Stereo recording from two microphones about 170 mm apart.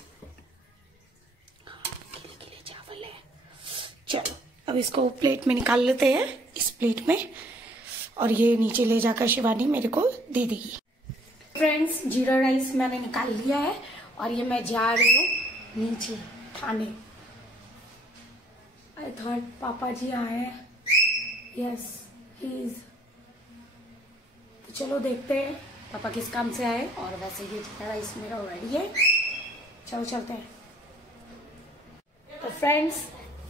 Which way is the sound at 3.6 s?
30° right (ahead or behind).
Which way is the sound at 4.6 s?
30° right (ahead or behind).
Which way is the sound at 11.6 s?
10° left (ahead or behind).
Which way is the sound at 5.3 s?
10° right (ahead or behind).